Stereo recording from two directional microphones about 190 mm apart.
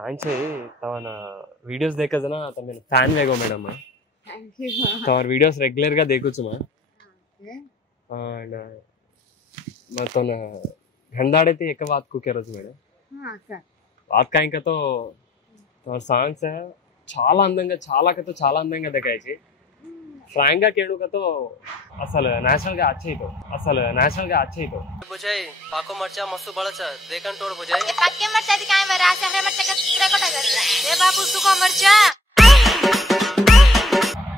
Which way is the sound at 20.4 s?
55° left (ahead or behind).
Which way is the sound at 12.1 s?
40° left (ahead or behind).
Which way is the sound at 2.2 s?
30° left (ahead or behind).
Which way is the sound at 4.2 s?
65° left (ahead or behind).